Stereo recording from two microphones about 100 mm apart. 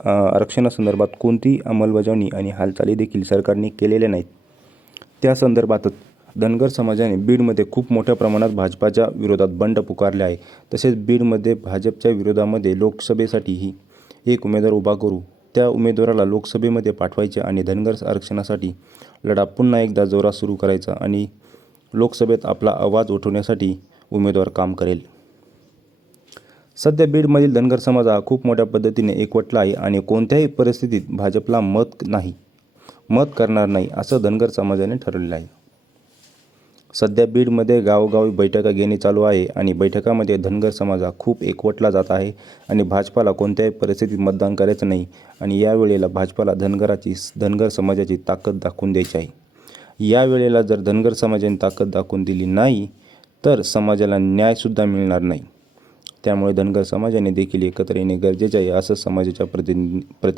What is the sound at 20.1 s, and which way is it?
Speech, 45° right (ahead or behind).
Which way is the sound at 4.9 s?
25° right (ahead or behind).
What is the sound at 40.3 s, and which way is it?
Speech, 35° right (ahead or behind).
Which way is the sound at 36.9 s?
35° right (ahead or behind).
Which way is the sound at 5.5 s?
30° right (ahead or behind).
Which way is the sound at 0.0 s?
20° right (ahead or behind).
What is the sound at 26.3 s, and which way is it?
Speech, 35° right (ahead or behind).